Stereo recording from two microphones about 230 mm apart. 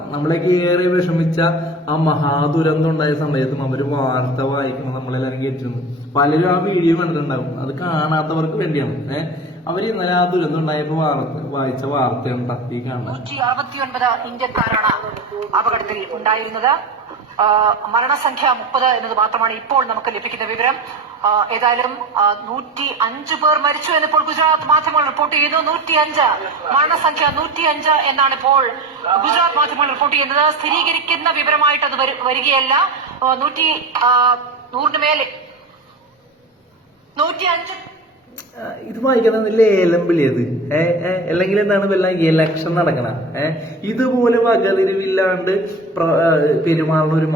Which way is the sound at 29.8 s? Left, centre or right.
Centre.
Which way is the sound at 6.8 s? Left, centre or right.
Centre.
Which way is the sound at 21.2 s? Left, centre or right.
Centre.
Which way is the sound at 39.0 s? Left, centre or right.
Centre.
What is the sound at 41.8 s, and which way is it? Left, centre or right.
A man's voice, centre.